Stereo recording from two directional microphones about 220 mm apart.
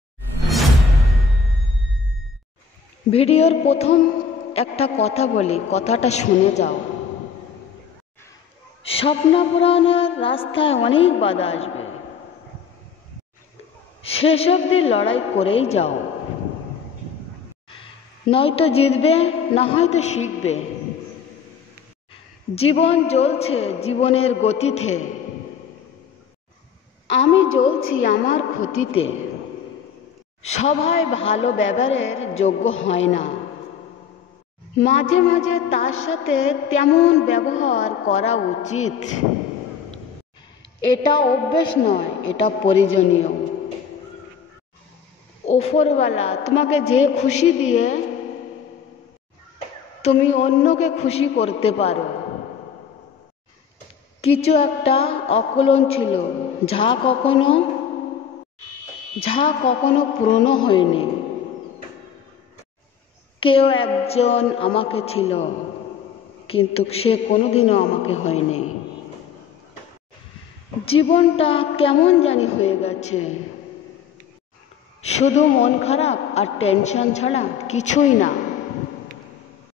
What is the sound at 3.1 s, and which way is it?
A man's voice, 25° left (ahead or behind).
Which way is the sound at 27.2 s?
60° left (ahead or behind).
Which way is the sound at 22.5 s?
25° left (ahead or behind).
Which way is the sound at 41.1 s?
20° left (ahead or behind).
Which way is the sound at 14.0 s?
25° left (ahead or behind).